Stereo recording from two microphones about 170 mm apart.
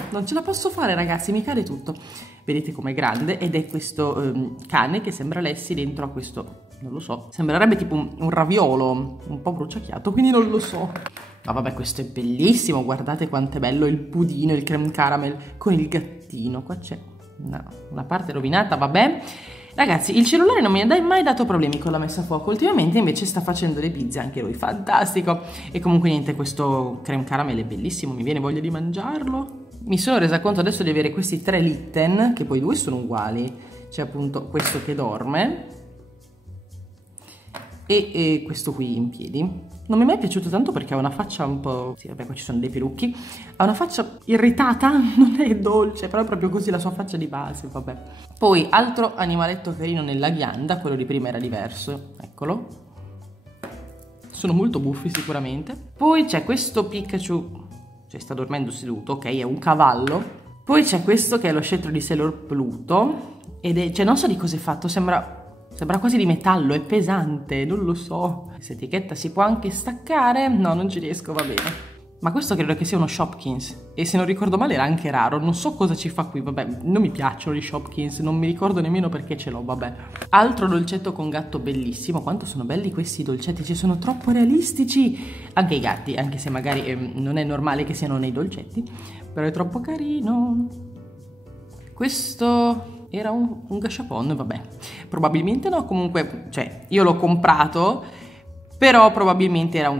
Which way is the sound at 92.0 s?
Centre (ahead or behind).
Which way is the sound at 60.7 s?
15° right (ahead or behind).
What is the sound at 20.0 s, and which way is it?
A woman's voice, 5° right (ahead or behind).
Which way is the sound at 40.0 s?
15° right (ahead or behind).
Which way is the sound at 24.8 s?
Centre (ahead or behind).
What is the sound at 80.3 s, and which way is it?
A woman's voice, centre (ahead or behind).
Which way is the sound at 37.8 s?
20° right (ahead or behind).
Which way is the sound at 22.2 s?
20° left (ahead or behind).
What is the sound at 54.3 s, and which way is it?
Speech, 5° right (ahead or behind).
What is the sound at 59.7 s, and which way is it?
A woman's voice, 15° right (ahead or behind).